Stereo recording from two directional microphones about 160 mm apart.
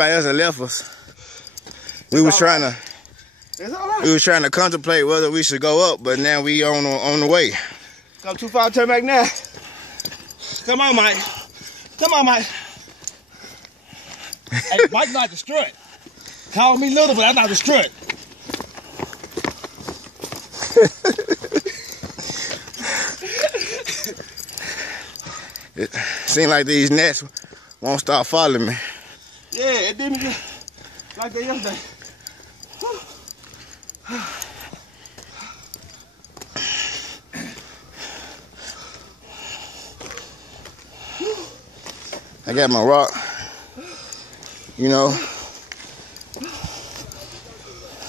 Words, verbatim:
else left us. We it's was trying right. to. It's all right. We was trying to contemplate whether we should go up, but now we on on the way. Come too far, turn back now. Come on, Mike. Come on, Mike. Hey, Mike's not the strut. Call me little, but I'm not the strut. It seems like these nets won't stop following me. Yeah, it didn't like that yesterday. I got my rock, you know.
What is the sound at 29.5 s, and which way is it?
Speech, 35° right (ahead or behind).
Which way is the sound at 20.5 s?
15° right (ahead or behind).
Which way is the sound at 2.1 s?
10° right (ahead or behind).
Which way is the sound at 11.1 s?
20° right (ahead or behind).